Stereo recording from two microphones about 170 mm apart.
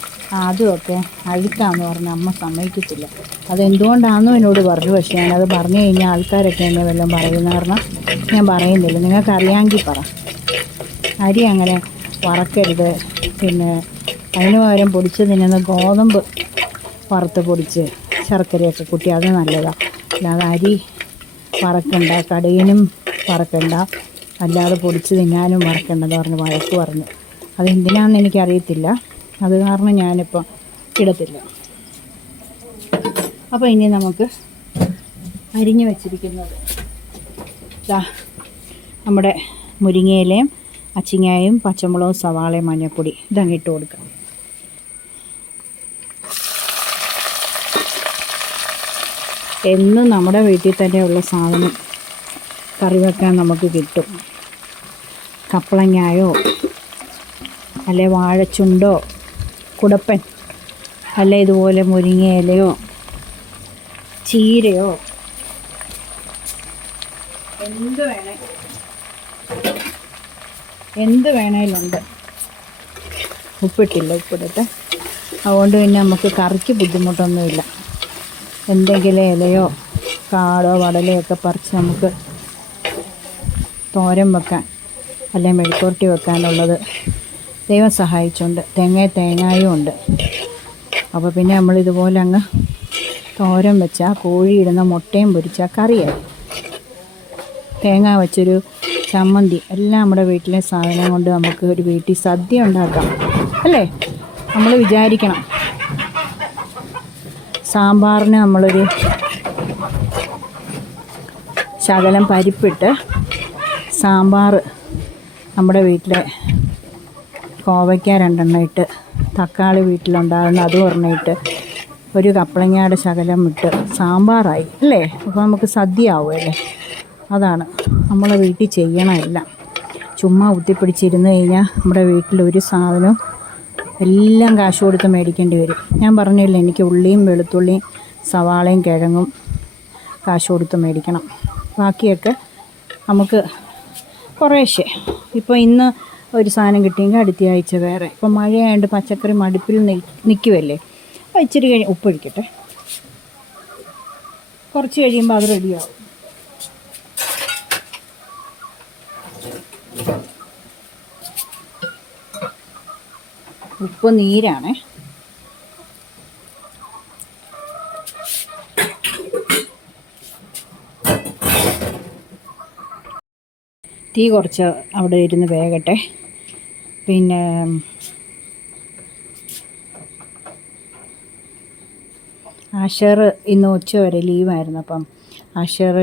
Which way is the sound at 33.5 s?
45° left (ahead or behind).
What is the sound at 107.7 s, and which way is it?
Speech, 35° left (ahead or behind).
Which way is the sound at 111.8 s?
30° left (ahead or behind).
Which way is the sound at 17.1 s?
35° left (ahead or behind).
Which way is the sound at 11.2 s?
40° left (ahead or behind).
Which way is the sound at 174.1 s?
40° left (ahead or behind).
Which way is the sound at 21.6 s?
40° left (ahead or behind).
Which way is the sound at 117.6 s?
30° left (ahead or behind).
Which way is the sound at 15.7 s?
45° left (ahead or behind).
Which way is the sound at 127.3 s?
25° left (ahead or behind).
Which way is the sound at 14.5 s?
40° left (ahead or behind).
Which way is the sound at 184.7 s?
25° left (ahead or behind).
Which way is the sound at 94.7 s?
35° left (ahead or behind).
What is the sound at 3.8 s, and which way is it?
Speech, 45° left (ahead or behind).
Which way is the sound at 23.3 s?
40° left (ahead or behind).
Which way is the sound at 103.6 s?
40° left (ahead or behind).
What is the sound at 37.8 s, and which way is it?
Speech, 35° left (ahead or behind).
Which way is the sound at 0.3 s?
25° left (ahead or behind).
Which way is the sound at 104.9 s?
40° left (ahead or behind).